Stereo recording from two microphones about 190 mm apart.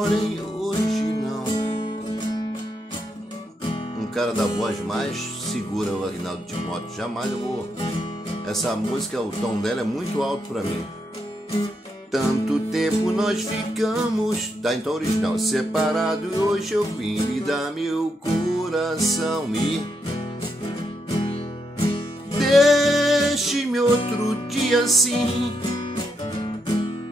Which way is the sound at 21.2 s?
30° left (ahead or behind).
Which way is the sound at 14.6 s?
Centre (ahead or behind).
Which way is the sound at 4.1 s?
Centre (ahead or behind).